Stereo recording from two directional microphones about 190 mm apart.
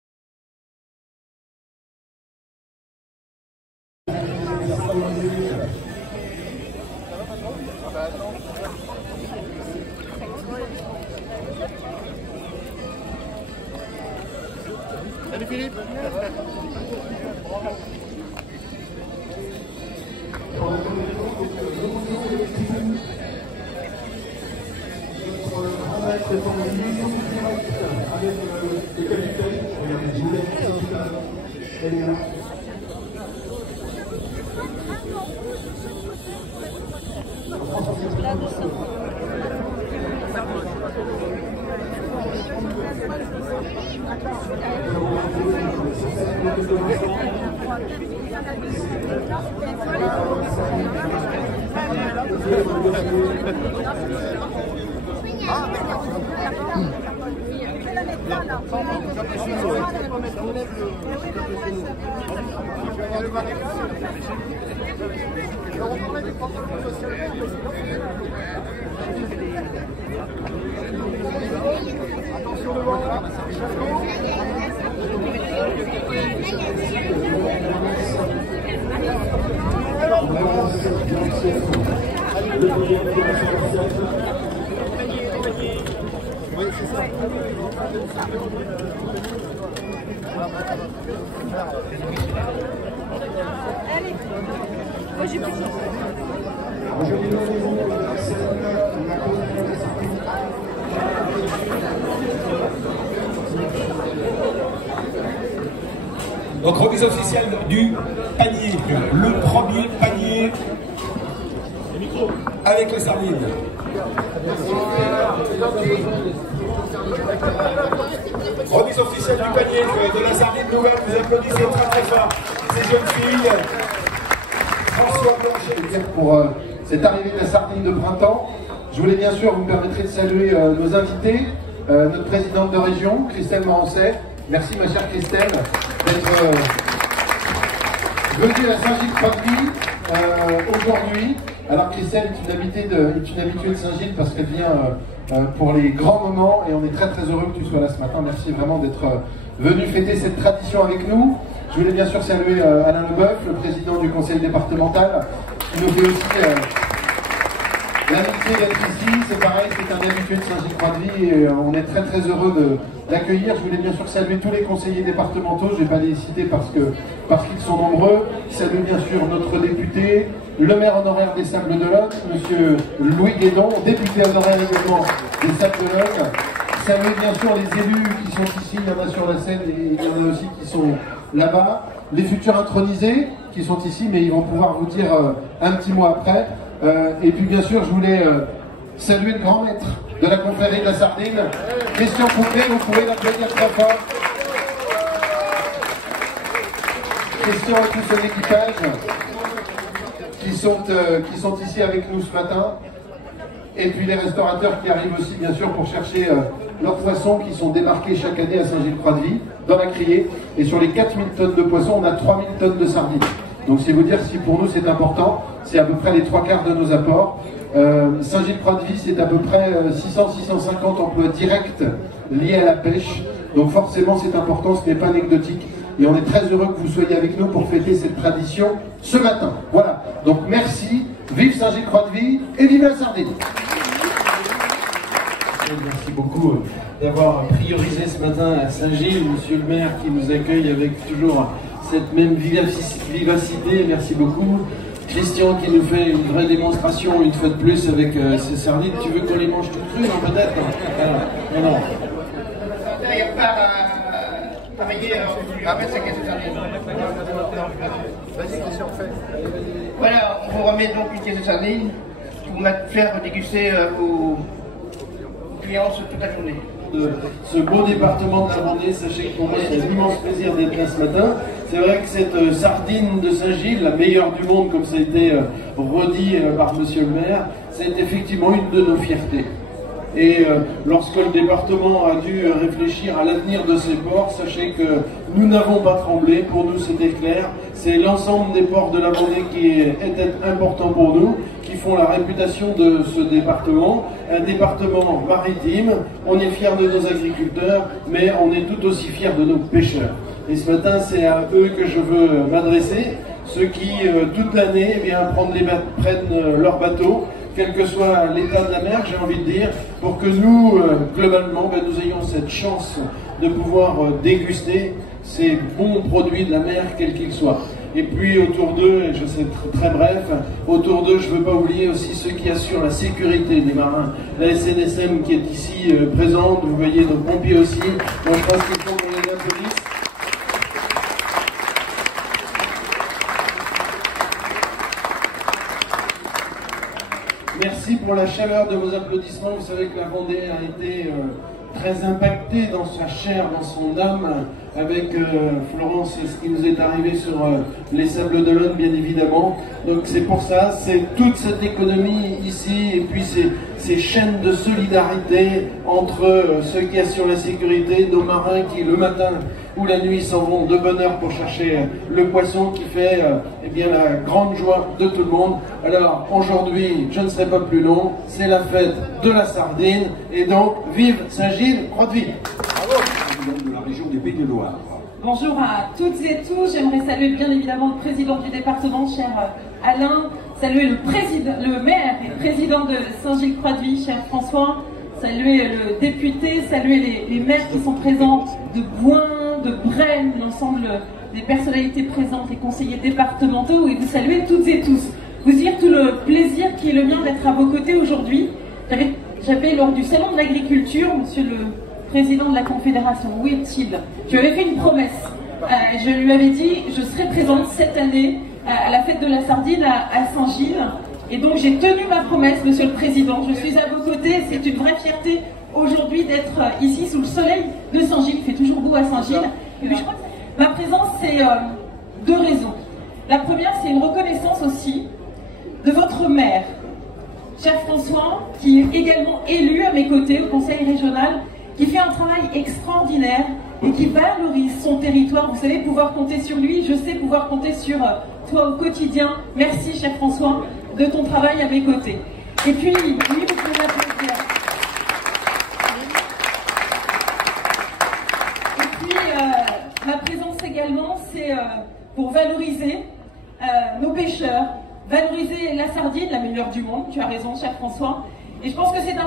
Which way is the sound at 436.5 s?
50° right (ahead or behind).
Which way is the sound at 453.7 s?
50° right (ahead or behind).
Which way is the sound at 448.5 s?
50° right (ahead or behind).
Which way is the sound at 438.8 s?
50° right (ahead or behind).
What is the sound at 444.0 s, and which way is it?
Applause, 50° right (ahead or behind).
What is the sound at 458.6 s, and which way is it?
A woman's voice, 50° right (ahead or behind).